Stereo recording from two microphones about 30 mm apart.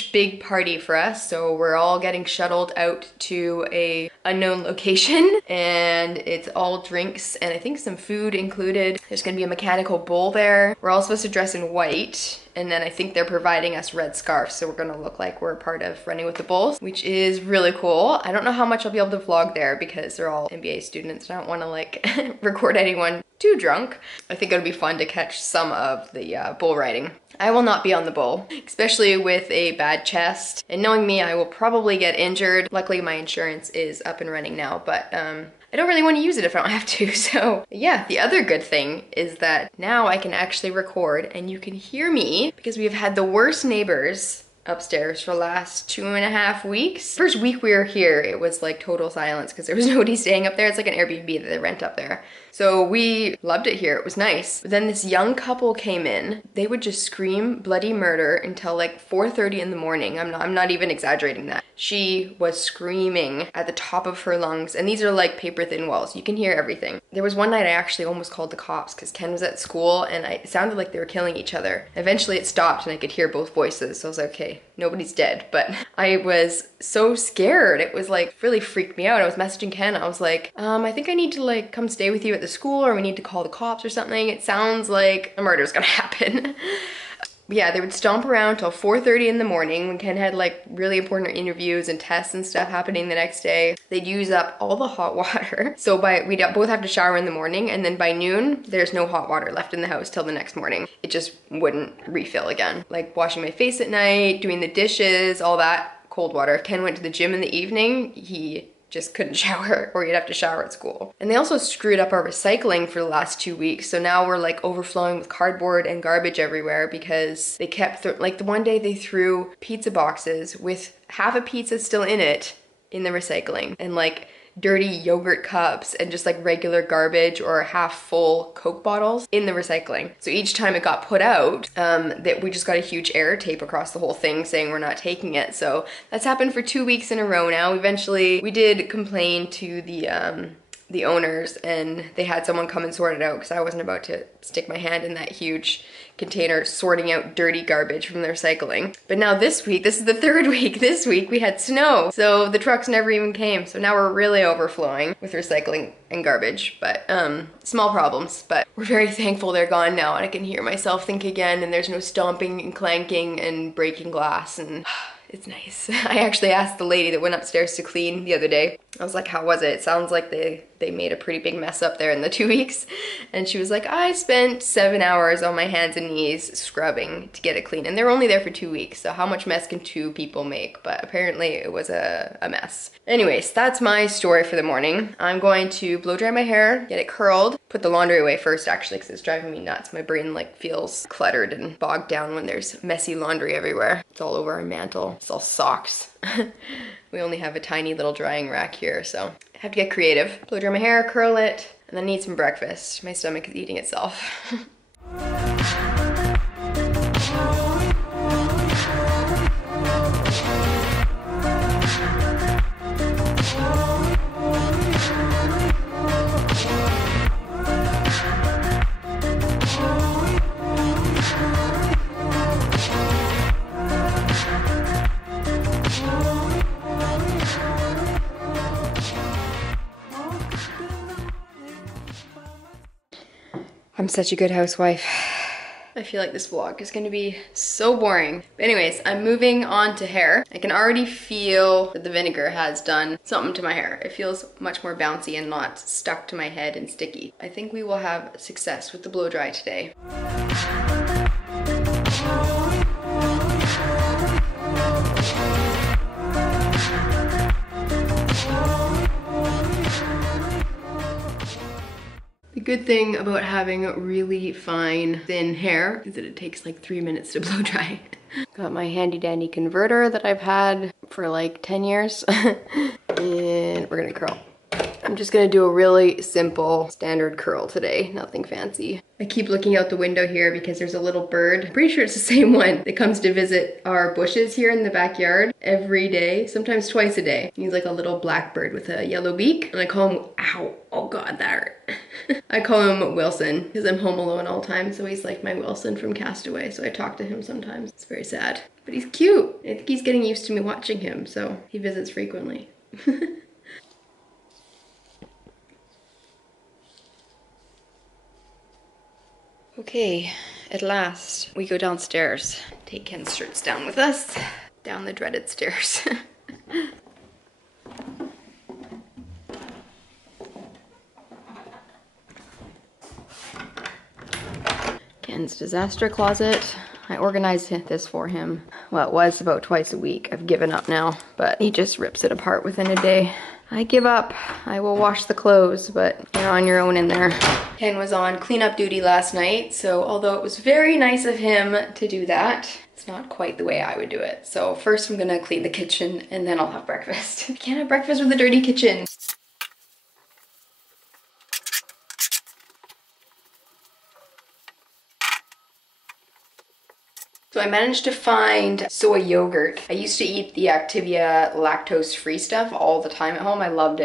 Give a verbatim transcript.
big party for us, so we're all getting shuttled out to a unknown location, and it's all drinks and I think some food included. There's gonna be a mechanical bull there. We're all supposed to dress in white, and then I think they're providing us red scarves, so we're gonna look like we're part of Running with the Bulls, which is really cool. I don't know how much I'll be able to vlog there because they're all M B A students. I don't want to like record anyone too drunk. I think it'll be fun to catch some of the uh, bull riding. I will not be on the bull, especially with a bad chest, and knowing me, I will probably get injured. Luckily my insurance is up and running now, but um, I don't really want to use it if I don't have to. So yeah, the other good thing is that now I can actually record and you can hear me, because we've had the worst neighbors upstairs for the last two and a half weeks. First week we were here, it was like total silence because there was nobody staying up there. It's like an Airbnb that they rent up there. So we loved it here, it was nice. But then this young couple came in. They would just scream bloody murder until like four thirty in the morning. I'm not, I'm not even exaggerating that. She was screaming at the top of her lungs, and these are like paper thin walls. You can hear everything. There was one night I actually almost called the cops because Ken was at school and I, it sounded like they were killing each other. Eventually it stopped and I could hear both voices, so I was like, okay, nobody's dead. But I was so scared. It was like really freaked me out. I was messaging Ken. I was like, um, I think I need to like come stay with you at the school, or we need to call the cops or something. It sounds like a murder's gonna happen. Yeah, they would stomp around till four thirty in the morning when Ken had like really important interviews and tests and stuff happening the next day. They'd use up all the hot water. So by we'd both have to shower in the morning, and then by noon, there's no hot water left in the house till the next morning. It just wouldn't refill again. Like washing my face at night, doing the dishes, all that, cold water. If Ken went to the gym in the evening, he just couldn't shower, or you'd have to shower at school. And they also screwed up our recycling for the last two weeks. So now we're like overflowing with cardboard and garbage everywhere because they kept, th like the one day they threw pizza boxes with half a pizza still in it in the recycling, and like dirty yogurt cups and just like regular garbage or half full Coke bottles in the recycling. So each time it got put out, um, that we just got a huge error tape across the whole thing saying we're not taking it. So that's happened for two weeks in a row now. Eventually we did complain to the um, the owners, and they had someone come and sort it out because I wasn't about to stick my hand in that huge container sorting out dirty garbage from the recycling. But now this week, this is the third week, this week we had snow, so the trucks never even came. So now we're really overflowing with recycling and garbage, but um, small problems. But we're very thankful they're gone now, and I can hear myself think again, and there's no stomping and clanking and breaking glass, and it's nice. I actually asked the lady that went upstairs to clean the other day. I was like, how was it? It sounds like they, they made a pretty big mess up there in the two weeks. And she was like, I spent seven hours on my hands and knees scrubbing to get it clean. And they were only there for two weeks, so how much mess can two people make? But apparently it was a, a mess. Anyways, that's my story for the morning. I'm going to blow dry my hair, get it curled, put the laundry away first actually because it's driving me nuts. My brain like feels cluttered and bogged down when there's messy laundry everywhere. It's all over our mantle. It's all socks. We only have a tiny little drying rack here, so I have to get creative. Blow dry my hair, curl it, and then eat some breakfast. My stomach is eating itself. I'm such a good housewife. I feel like this vlog is gonna be so boring. But anyways, I'm moving on to hair. I can already feel that the vinegar has done something to my hair. It feels much more bouncy and not stuck to my head and sticky. I think we will have success with the blow dry today. The good thing about having really fine, thin hair is that it takes like three minutes to blow dry. Got my handy dandy converter that I've had for like ten years. And we're gonna curl. I'm just gonna do a really simple standard curl today, nothing fancy. I keep looking out the window here because there's a little bird. I'm pretty sure it's the same one that comes to visit our bushes here in the backyard every day, sometimes twice a day. He's like a little black bird with a yellow beak, and I call him, ow, oh God, that hurt. I call him Wilson because I'm home alone all the time, so he's like my Wilson from Castaway, so I talk to him sometimes. It's very sad, but he's cute. I think he's getting used to me watching him, so he visits frequently. Okay, at last, we go downstairs. Take Ken's shirts down with us, down the dreaded stairs. Ken's disaster closet. I organized this for him. Well, it was about twice a week. I've given up now, but he just rips it apart within a day. I give up. I will wash the clothes, but you're on your own in there. Ken was on cleanup duty last night, so although it was very nice of him to do that, it's not quite the way I would do it. So first I'm gonna clean the kitchen and then I'll have breakfast. I can't have breakfast with a dirty kitchen. So I managed to find soy yogurt. I used to eat the Activia lactose-free stuff all the time at home. I loved it.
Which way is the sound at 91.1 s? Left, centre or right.
Centre.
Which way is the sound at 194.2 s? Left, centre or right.
Left.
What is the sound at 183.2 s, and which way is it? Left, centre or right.
Speech, centre.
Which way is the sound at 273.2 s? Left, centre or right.
Left.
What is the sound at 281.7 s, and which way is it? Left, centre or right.
Speech, centre.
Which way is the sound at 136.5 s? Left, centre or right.
Centre.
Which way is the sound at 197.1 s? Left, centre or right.
Centre.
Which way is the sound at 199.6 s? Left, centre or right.
Centre.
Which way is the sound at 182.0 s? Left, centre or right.
Centre.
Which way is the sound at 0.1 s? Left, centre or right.
Centre.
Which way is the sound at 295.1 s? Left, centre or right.
Centre.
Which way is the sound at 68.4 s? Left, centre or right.
Centre.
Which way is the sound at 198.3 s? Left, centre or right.
Centre.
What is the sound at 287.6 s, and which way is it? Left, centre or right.
Speech, centre.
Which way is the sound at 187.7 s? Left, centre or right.
Centre.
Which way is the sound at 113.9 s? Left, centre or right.
Centre.